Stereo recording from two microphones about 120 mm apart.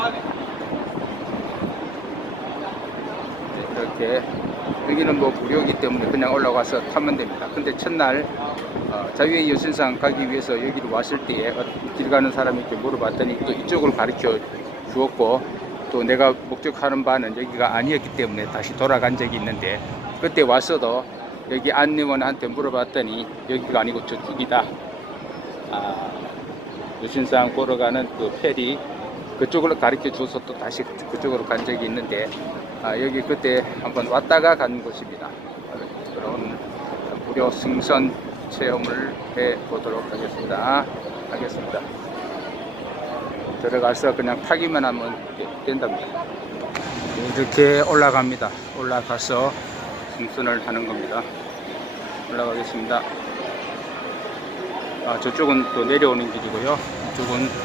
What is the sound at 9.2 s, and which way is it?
Speech, 30° left (ahead or behind).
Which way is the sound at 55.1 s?
30° left (ahead or behind).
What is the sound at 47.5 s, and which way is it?
Speech, 30° left (ahead or behind).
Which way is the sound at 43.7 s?
25° left (ahead or behind).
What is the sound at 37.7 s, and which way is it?
Speech, 35° left (ahead or behind).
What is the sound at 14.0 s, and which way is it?
Speech, 25° left (ahead or behind).